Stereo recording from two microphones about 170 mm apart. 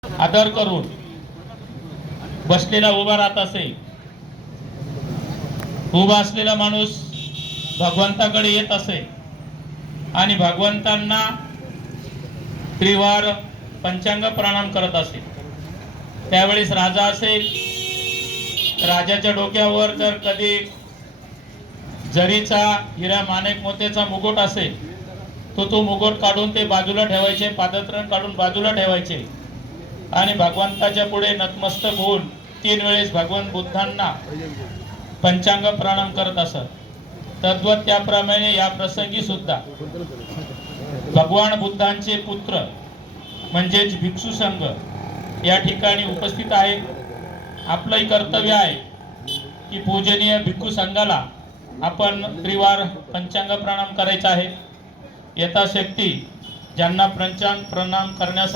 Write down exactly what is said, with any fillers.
आदर करून बसलेला उभा राहत असे। उभा असलेला माणूस भगवंताकडे येत असे आणि भगवंतांना त्रिवार पंचांग प्रणाम करत असे। त्यावेळेस राजा असेल, राजाच्या डोक्यावर जर कधी जरीचा हिरा माणिक मोत्याचा मुकुट असेल तो तो मुकुट काढून ते बाजूला ठेवायचे, पादत्राण काढून बाजूला ठेवायचे आणि भगवंताच्या पुढे नतमस्तक होऊन तीन वेळेस भगवान बुद्धांना पंचांग प्रणाम करत असत। तद्वत त्याप्रमाणे या प्रसंगी सुद्धा भगवान बुद्धांचे पुत्र म्हणजेच भिक्षू संघ या ठिकाणी उपस्थित आहे। आपलं कर्तव्य आहे की पूजनीय भिक्षू संघाला आपण त्रिवार पंचांग प्रणाम करायचा आहे। यथाशक्ती ज्यांना पंचांग प्रणाम करण्यास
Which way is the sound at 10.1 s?
30° left (ahead or behind).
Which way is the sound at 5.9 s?
30° left (ahead or behind).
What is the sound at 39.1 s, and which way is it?
A man's voice, 30° left (ahead or behind).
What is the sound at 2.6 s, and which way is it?
Speech, 35° left (ahead or behind).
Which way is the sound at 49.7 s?
30° left (ahead or behind).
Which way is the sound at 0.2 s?
30° left (ahead or behind).